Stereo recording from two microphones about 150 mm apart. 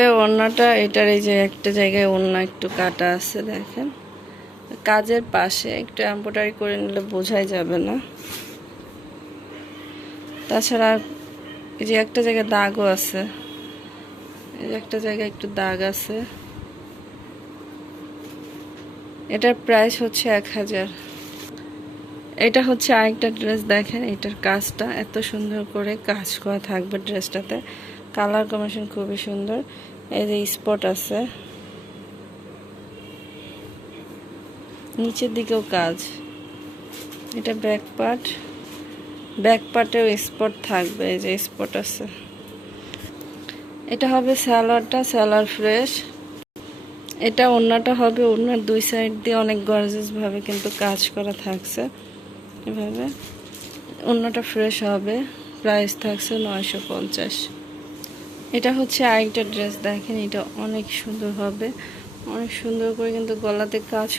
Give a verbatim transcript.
ওড়নাটা এটার এই যে একটা জায়গায় ওড়না একটু কাটা আছে দেখেন, কাজের পাশে একটু এমব্রয়ডারি করে নিলে বোঝাই যাবে না। তাছাড়া এই যে একটা জায়গায় দাগও আছে, এই যে একটা জায়গায় একটু দাগ আছে। এটার প্রাইস হচ্ছে এক হাজার। এটা হচ্ছে আরেকটা ড্রেস দেখেন, এটার কাজটা এত সুন্দর করে কাজ করা থাকবে ড্রেসটাতে, কালার কম্বিনেশন খুবই সুন্দর। এই যে স্পট আছে, নিচের দিকেও কাজ। এটা ব্যাক পার্ট, ব্যাক পার্টেও স্পট থাকবে, এই যে স্পট আছে। এটা হবে সালোয়ারটা, সালোয়ার ফ্রেশ। এটা ওড়নাটা হবে, ওড়নার দুই সাইড দিয়ে অনেক গর্জিয়াস ভাবে কিন্তু কাজ করা থাকছে এভাবে। ওড়নাটা ফ্রেশ হবে, প্রাইস থাকছে নয়শো পঞ্চাশ। এটা হচ্ছে আরেকটা ড্রেস দেখেন, এটা অনেক সুন্দর হবে, অনেক সুন্দর করে কিন্তু গলাতে কাজ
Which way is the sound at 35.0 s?
15° left (ahead or behind).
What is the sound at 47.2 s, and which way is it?
Speech, centre (ahead or behind).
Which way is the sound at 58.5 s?
5° left (ahead or behind).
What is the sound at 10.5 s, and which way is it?
A woman's voice, 15° left (ahead or behind).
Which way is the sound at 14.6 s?
5° left (ahead or behind).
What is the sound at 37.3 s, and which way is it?
A woman's voice, 10° left (ahead or behind).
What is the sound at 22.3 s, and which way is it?
A woman's voice, centre (ahead or behind).